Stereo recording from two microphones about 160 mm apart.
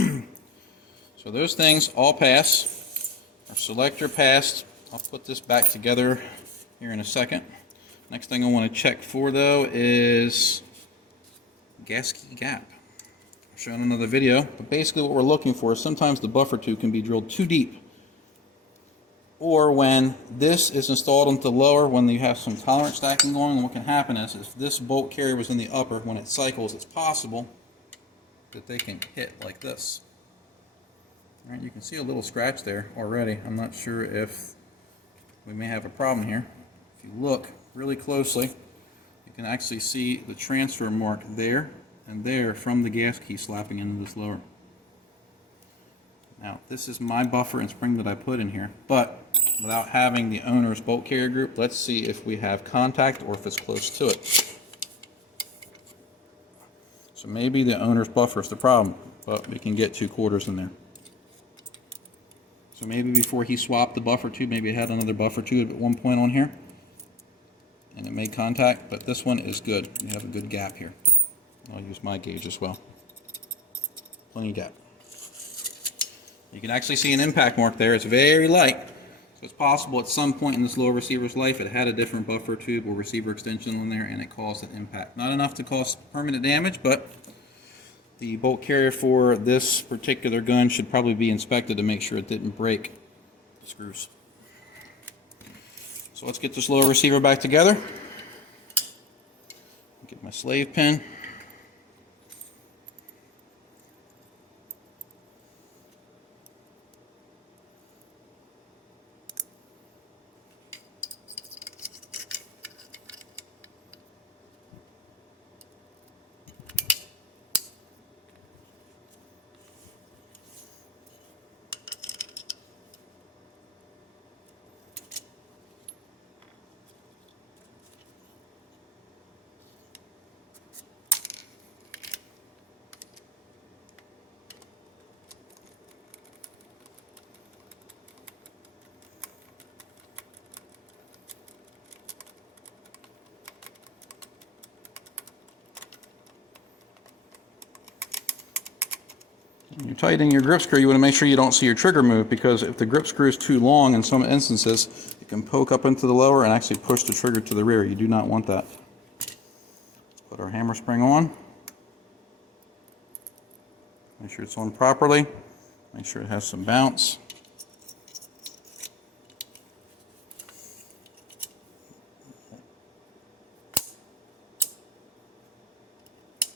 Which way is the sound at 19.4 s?
40° left (ahead or behind).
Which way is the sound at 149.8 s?
25° left (ahead or behind).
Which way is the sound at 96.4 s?
75° left (ahead or behind).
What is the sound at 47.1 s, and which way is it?
Speech, 55° left (ahead or behind).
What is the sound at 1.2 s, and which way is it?
Speech, 65° left (ahead or behind).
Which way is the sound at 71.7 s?
85° left.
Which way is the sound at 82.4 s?
75° left (ahead or behind).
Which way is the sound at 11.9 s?
85° left.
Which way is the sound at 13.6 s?
75° left (ahead or behind).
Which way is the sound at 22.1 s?
45° left (ahead or behind).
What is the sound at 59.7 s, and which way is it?
Speech, 35° left (ahead or behind).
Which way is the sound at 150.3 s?
20° left (ahead or behind).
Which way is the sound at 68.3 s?
65° left (ahead or behind).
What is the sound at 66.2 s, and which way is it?
Speech, 65° left (ahead or behind).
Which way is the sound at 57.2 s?
35° left (ahead or behind).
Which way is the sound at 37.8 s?
60° left (ahead or behind).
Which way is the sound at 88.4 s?
65° left (ahead or behind).